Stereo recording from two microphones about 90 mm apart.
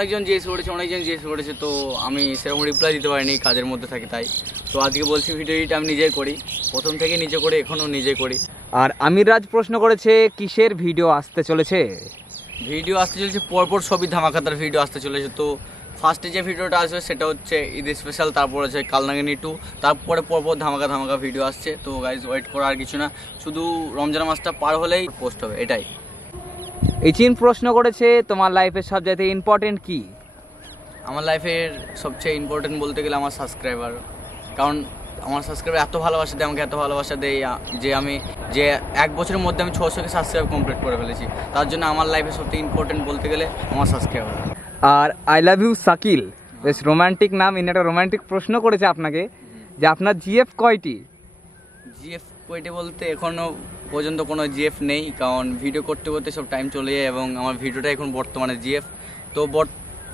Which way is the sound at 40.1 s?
Centre (ahead or behind).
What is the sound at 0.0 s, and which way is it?
Speech, 5° right (ahead or behind).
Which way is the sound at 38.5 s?
Centre (ahead or behind).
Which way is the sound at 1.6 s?
20° right (ahead or behind).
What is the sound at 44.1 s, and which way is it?
Speech, 20° left (ahead or behind).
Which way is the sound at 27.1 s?
5° left (ahead or behind).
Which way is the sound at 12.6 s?
15° right (ahead or behind).